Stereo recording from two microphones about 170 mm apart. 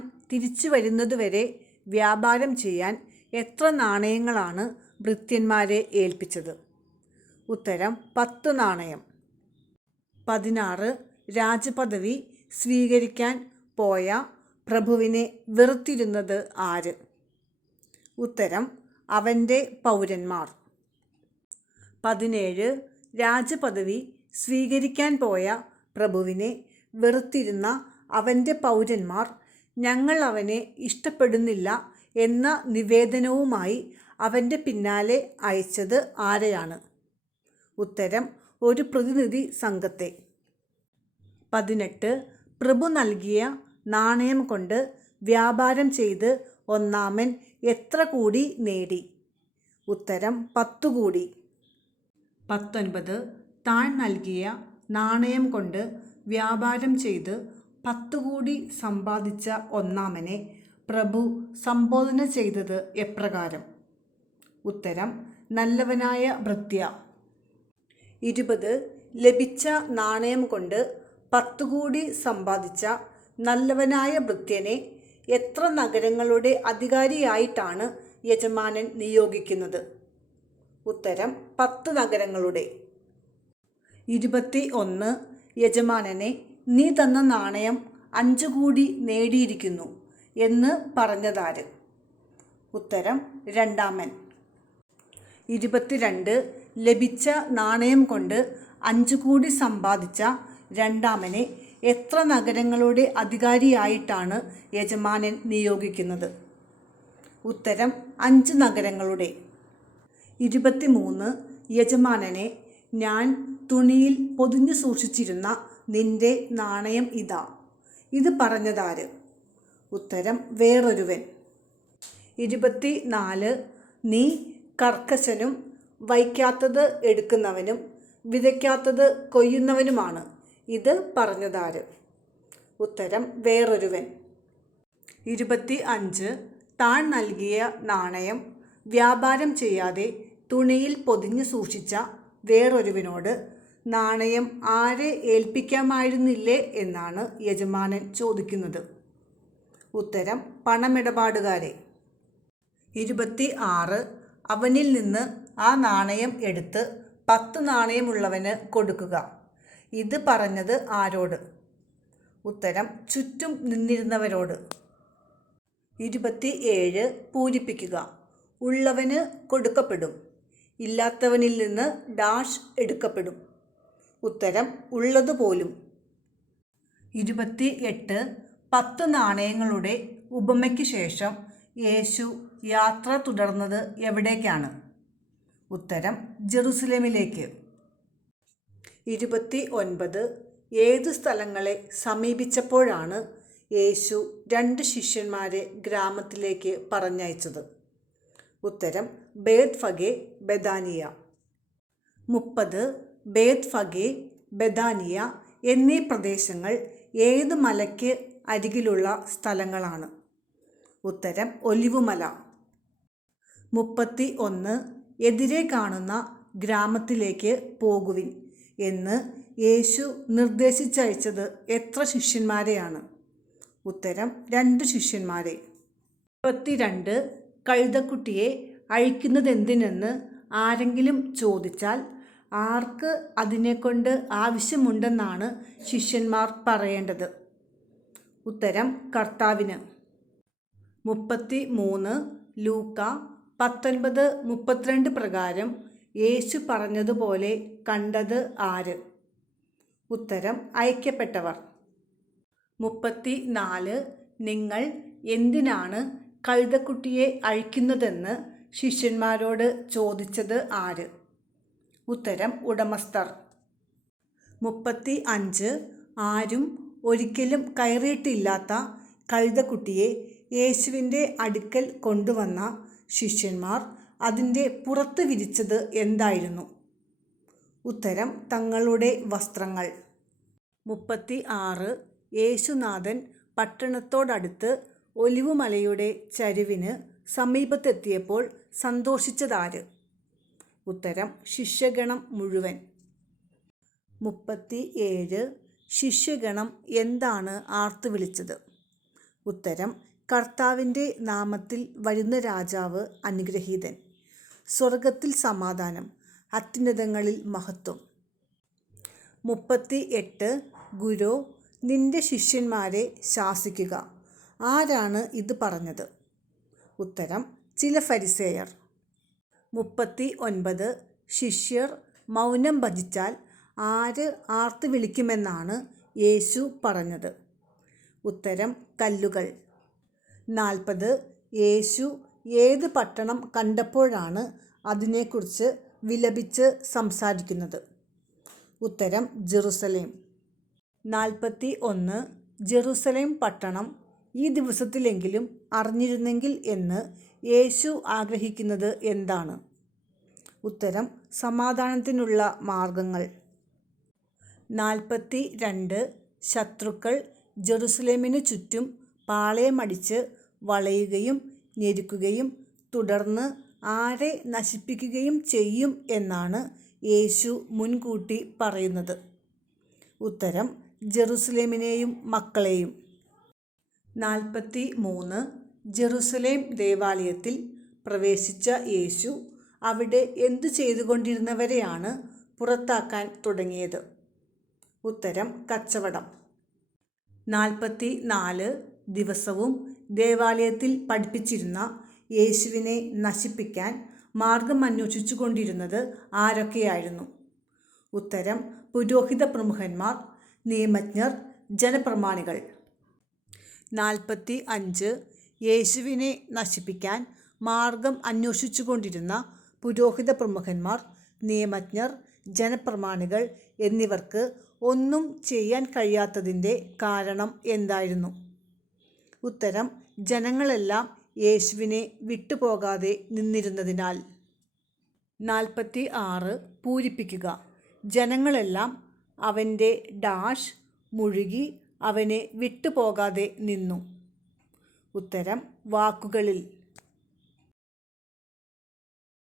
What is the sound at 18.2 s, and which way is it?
A woman's voice, 15° right (ahead or behind).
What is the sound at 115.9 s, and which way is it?
A woman's voice, 15° right (ahead or behind).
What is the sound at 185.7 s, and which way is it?
Speech, 20° right (ahead or behind).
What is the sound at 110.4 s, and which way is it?
A woman's voice, 10° right (ahead or behind).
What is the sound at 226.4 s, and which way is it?
A woman's voice, centre (ahead or behind).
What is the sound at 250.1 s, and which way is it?
A woman's voice, 15° right (ahead or behind).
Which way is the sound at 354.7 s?
10° right (ahead or behind).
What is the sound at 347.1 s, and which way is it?
Speech, 10° right (ahead or behind).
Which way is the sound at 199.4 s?
10° right (ahead or behind).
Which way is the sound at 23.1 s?
5° right (ahead or behind).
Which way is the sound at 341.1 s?
10° right (ahead or behind).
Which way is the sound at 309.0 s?
10° right (ahead or behind).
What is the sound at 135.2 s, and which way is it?
A woman's voice, centre (ahead or behind).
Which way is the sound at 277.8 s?
15° right (ahead or behind).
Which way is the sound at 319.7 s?
15° right (ahead or behind).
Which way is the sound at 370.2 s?
20° right (ahead or behind).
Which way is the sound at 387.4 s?
5° right (ahead or behind).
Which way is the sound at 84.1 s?
Centre (ahead or behind).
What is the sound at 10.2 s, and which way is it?
A woman's voice, 5° right (ahead or behind).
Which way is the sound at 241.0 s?
Centre (ahead or behind).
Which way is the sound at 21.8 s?
5° right (ahead or behind).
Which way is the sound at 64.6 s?
10° right (ahead or behind).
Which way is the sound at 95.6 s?
Centre (ahead or behind).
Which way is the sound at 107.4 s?
10° right (ahead or behind).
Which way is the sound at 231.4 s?
5° right (ahead or behind).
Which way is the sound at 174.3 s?
15° right (ahead or behind).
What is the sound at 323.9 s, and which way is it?
A woman's voice, 20° right (ahead or behind).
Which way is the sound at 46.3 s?
10° right (ahead or behind).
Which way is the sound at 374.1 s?
10° right (ahead or behind).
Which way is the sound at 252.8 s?
Centre (ahead or behind).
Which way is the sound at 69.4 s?
Centre (ahead or behind).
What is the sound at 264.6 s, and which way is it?
A woman's voice, 5° right (ahead or behind).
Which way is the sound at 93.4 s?
5° right (ahead or behind).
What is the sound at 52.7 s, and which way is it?
A woman's voice, centre (ahead or behind).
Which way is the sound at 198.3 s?
15° right (ahead or behind).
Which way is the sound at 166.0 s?
Centre (ahead or behind).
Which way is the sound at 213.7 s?
Centre (ahead or behind).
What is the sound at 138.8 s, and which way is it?
A woman's voice, 5° right (ahead or behind).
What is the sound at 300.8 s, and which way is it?
A woman's voice, 15° right (ahead or behind).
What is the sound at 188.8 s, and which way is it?
Speech, 5° right (ahead or behind).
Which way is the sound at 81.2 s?
10° right (ahead or behind).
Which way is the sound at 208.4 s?
10° right (ahead or behind).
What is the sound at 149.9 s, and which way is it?
A woman's voice, 15° right (ahead or behind).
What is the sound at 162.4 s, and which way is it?
A woman's voice, 15° right (ahead or behind).